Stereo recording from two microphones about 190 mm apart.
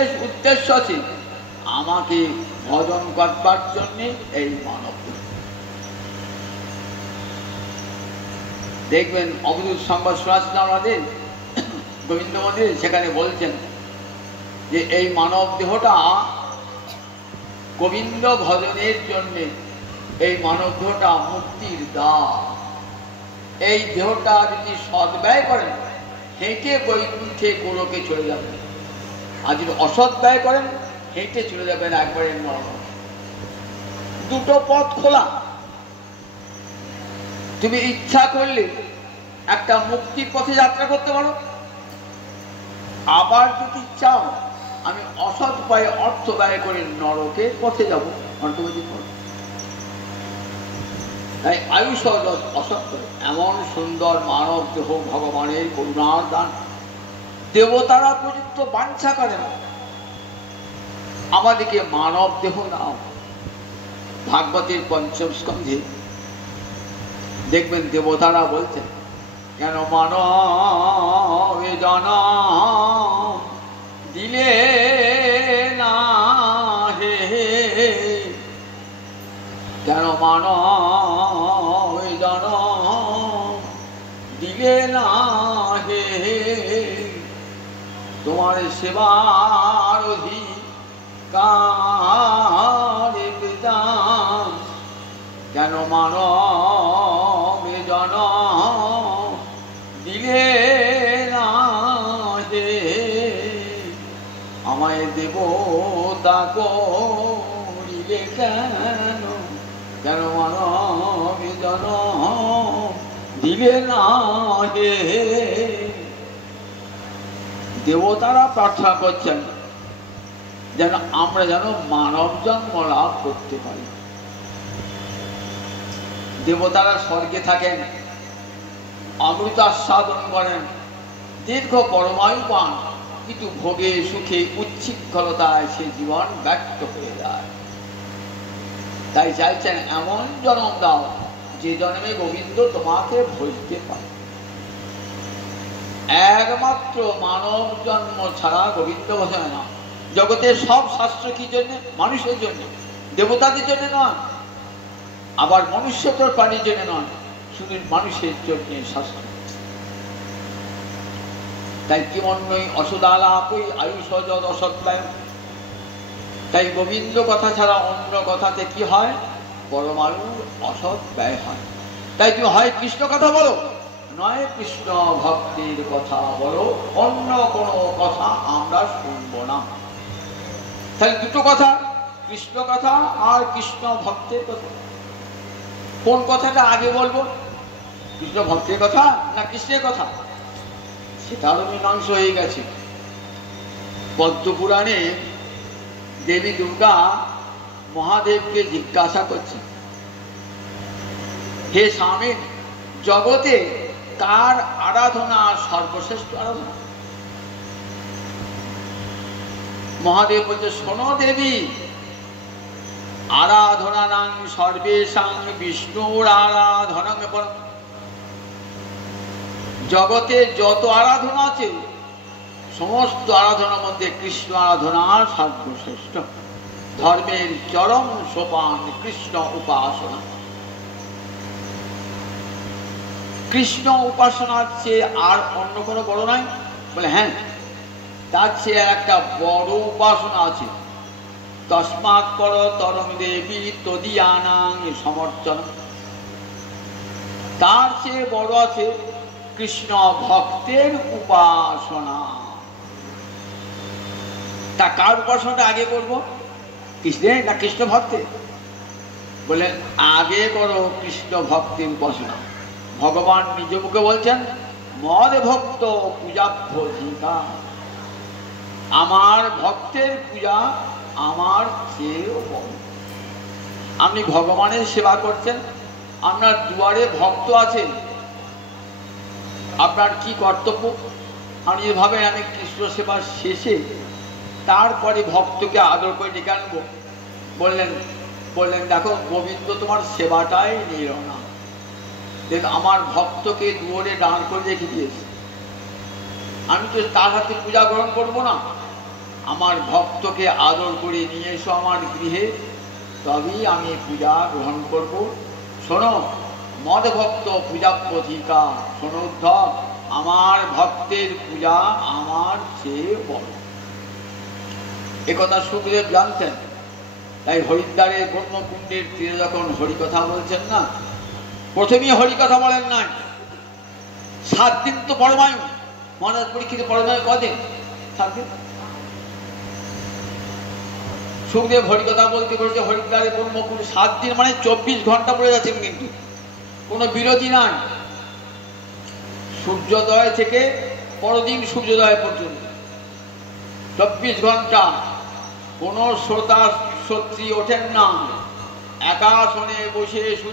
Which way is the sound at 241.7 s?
35° left (ahead or behind).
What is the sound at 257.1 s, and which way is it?
A man's voice, 35° left (ahead or behind).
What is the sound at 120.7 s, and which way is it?
Speech, 35° left (ahead or behind).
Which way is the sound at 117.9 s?
35° left (ahead or behind).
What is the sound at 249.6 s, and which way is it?
Music, 35° left (ahead or behind).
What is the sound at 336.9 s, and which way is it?
A man's voice, 40° left (ahead or behind).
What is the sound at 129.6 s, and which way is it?
Speech, 35° left (ahead or behind).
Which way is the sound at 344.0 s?
40° left (ahead or behind).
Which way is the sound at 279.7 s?
35° left (ahead or behind).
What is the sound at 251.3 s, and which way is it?
Music, 35° left (ahead or behind).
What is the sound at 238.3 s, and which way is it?
Music, 35° left (ahead or behind).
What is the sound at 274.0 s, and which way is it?
A man's voice, 35° left (ahead or behind).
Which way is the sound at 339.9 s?
35° left (ahead or behind).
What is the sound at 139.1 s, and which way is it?
Speech, 35° left (ahead or behind).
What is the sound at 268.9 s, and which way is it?
A man's voice, 35° left (ahead or behind).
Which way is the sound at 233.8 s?
35° left (ahead or behind).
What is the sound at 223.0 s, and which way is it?
A man's voice, 30° left (ahead or behind).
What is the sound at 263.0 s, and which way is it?
A man's voice, 35° left (ahead or behind).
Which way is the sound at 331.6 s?
40° left (ahead or behind).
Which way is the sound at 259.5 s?
35° left (ahead or behind).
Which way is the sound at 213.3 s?
35° left (ahead or behind).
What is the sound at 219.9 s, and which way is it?
A man's voice, 35° left (ahead or behind).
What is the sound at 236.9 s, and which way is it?
Music, 35° left (ahead or behind).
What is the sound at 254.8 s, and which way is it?
Music, 35° left (ahead or behind).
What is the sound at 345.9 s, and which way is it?
A man's voice, 35° left (ahead or behind).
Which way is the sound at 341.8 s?
40° left (ahead or behind).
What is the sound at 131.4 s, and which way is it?
Speech, 35° left (ahead or behind).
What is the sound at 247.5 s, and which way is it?
A man's voice, 35° left (ahead or behind).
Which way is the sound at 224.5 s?
35° left (ahead or behind).